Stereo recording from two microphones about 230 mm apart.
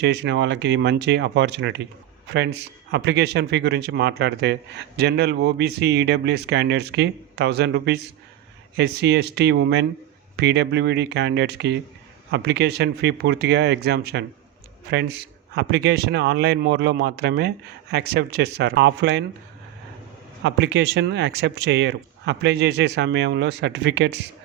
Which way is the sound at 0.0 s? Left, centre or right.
Right.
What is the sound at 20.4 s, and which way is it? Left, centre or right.
A man's voice, right.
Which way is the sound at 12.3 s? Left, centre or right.
Right.